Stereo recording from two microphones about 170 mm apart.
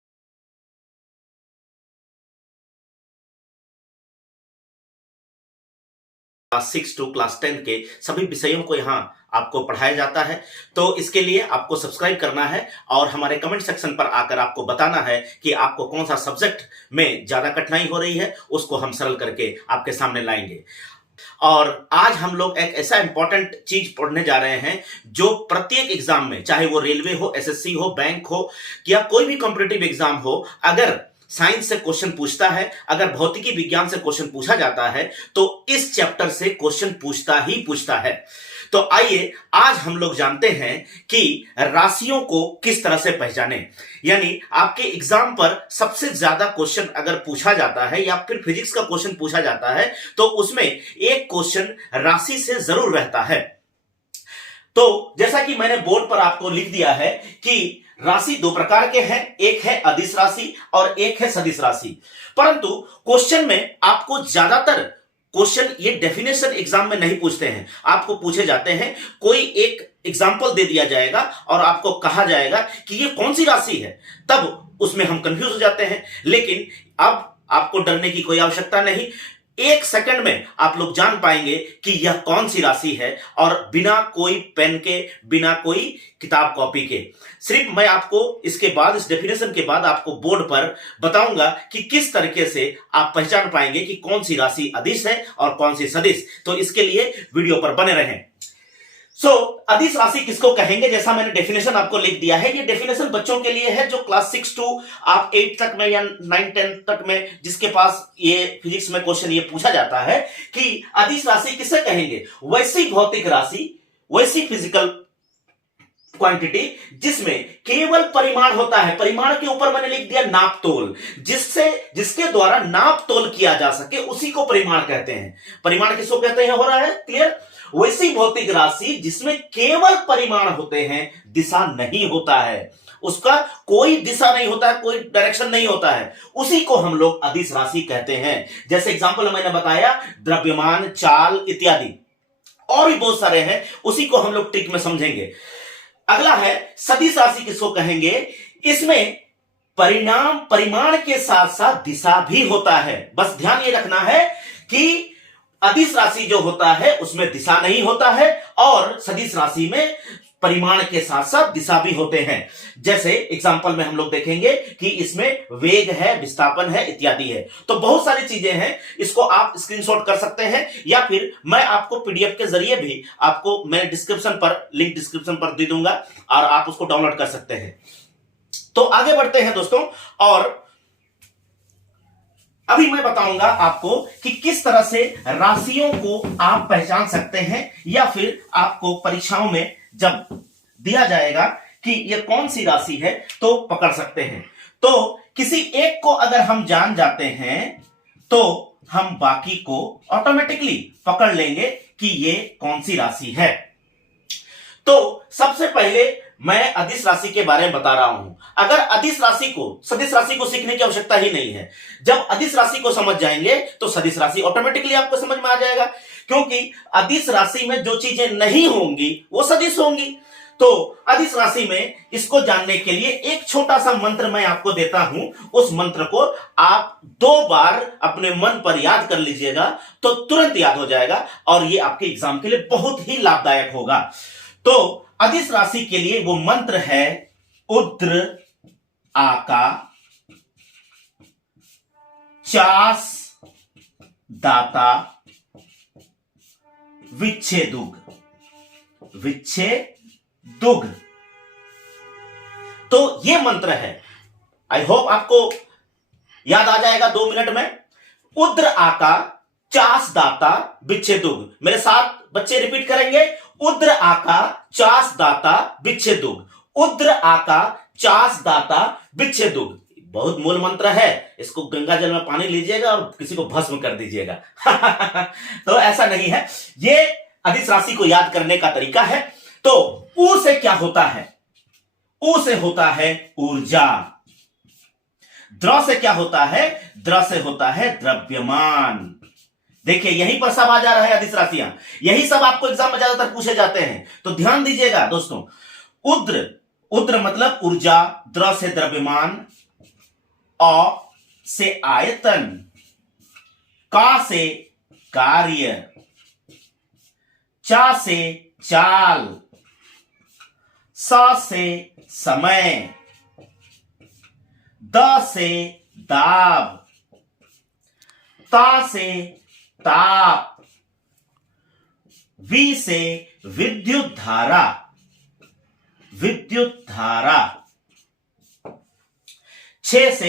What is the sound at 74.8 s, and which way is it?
Speech, 25° left (ahead or behind).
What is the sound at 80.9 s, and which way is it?
Speech, 25° left (ahead or behind).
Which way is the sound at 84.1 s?
25° left (ahead or behind).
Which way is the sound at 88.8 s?
25° left (ahead or behind).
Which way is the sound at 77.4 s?
25° left (ahead or behind).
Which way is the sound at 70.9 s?
30° left (ahead or behind).